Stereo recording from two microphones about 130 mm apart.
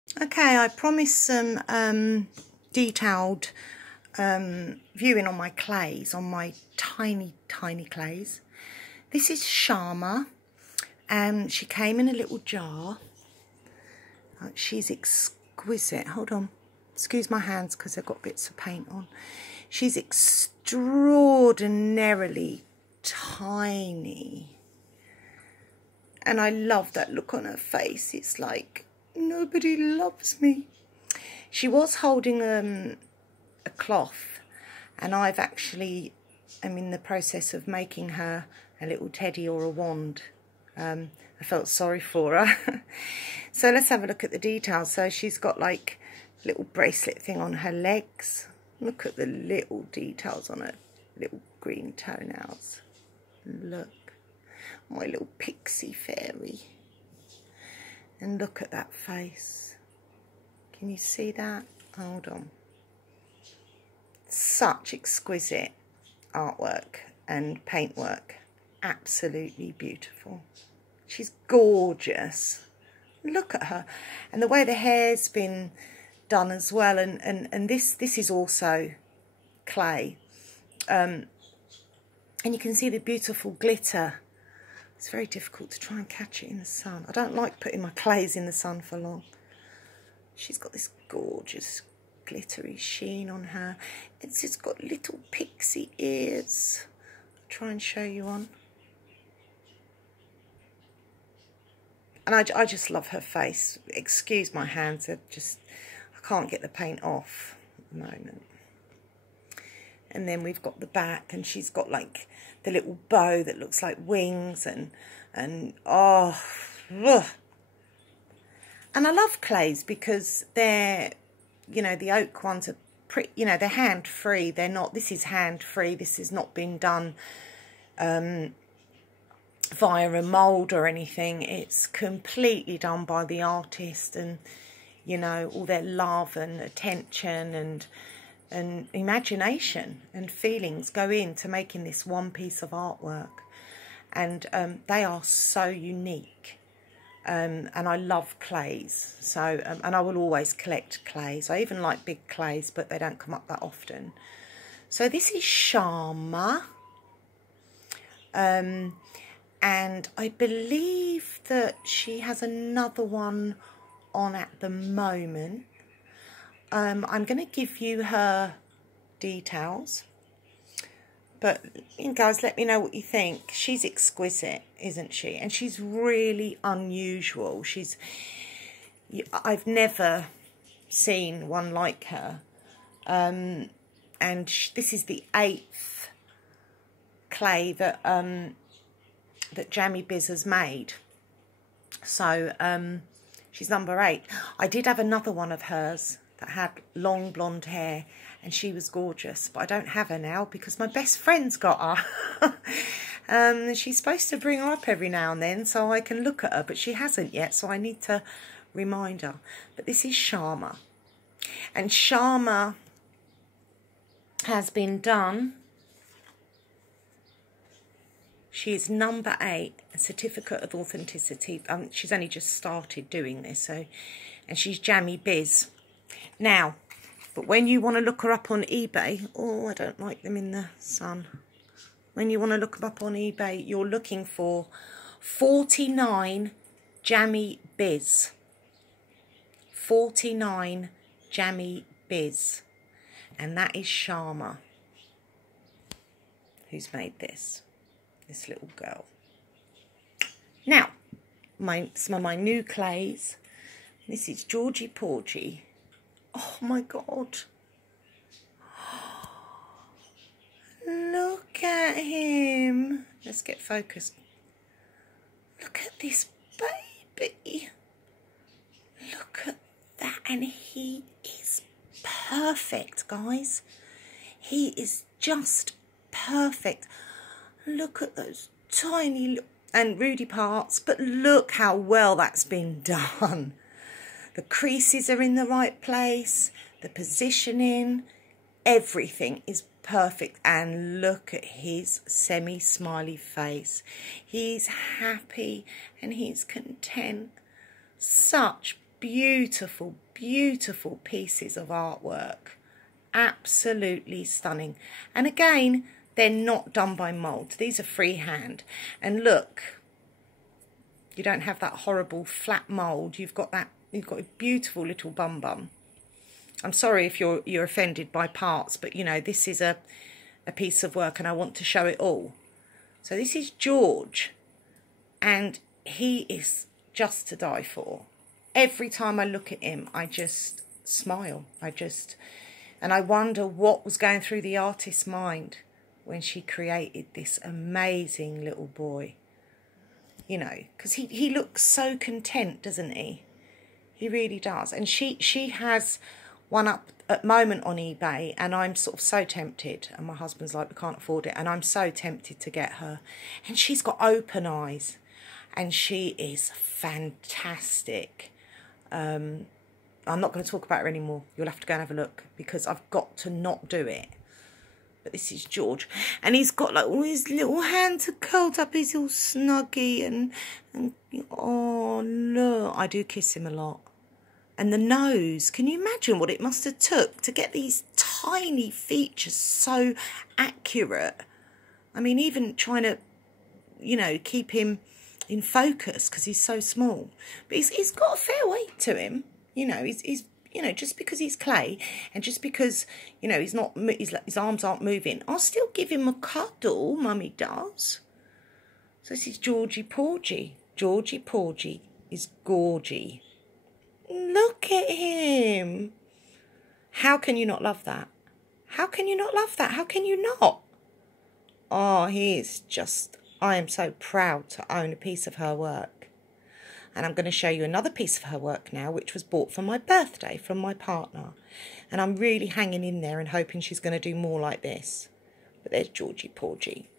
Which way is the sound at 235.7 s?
5° left (ahead or behind).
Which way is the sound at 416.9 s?
Centre (ahead or behind).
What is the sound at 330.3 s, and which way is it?
Speech, 35° left (ahead or behind).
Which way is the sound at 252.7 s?
35° right (ahead or behind).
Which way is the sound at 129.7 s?
10° left (ahead or behind).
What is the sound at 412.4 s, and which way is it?
Speech, 50° right (ahead or behind).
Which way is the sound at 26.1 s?
10° left (ahead or behind).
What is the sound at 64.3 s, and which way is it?
Speech, 10° left (ahead or behind).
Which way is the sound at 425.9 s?
Centre (ahead or behind).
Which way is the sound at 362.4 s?
10° right (ahead or behind).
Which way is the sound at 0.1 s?
10° left (ahead or behind).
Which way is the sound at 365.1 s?
15° right (ahead or behind).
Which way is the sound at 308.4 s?
10° left (ahead or behind).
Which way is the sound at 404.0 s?
Centre (ahead or behind).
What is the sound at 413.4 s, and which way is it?
Speech, centre (ahead or behind).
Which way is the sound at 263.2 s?
10° left (ahead or behind).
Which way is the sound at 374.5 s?
10° left (ahead or behind).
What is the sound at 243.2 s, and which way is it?
Speech, 5° left (ahead or behind).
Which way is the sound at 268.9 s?
5° left (ahead or behind).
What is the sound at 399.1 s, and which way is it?
A woman's voice, 10° left (ahead or behind).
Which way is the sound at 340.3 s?
5° left (ahead or behind).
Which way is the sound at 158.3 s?
15° left (ahead or behind).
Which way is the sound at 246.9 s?
5° left (ahead or behind).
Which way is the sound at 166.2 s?
15° left (ahead or behind).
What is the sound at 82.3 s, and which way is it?
A woman's voice, 15° left (ahead or behind).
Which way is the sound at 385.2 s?
10° left (ahead or behind).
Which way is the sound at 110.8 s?
10° left (ahead or behind).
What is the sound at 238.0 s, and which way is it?
Speech, 5° left (ahead or behind).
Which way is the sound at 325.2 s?
10° left (ahead or behind).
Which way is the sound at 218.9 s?
5° left (ahead or behind).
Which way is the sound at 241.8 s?
5° left (ahead or behind).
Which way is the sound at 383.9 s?
10° left (ahead or behind).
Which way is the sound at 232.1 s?
10° right (ahead or behind).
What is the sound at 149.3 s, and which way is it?
Speech, 10° left (ahead or behind).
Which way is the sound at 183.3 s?
20° left (ahead or behind).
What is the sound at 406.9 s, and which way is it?
Speech, 5° left (ahead or behind).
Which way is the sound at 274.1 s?
15° left (ahead or behind).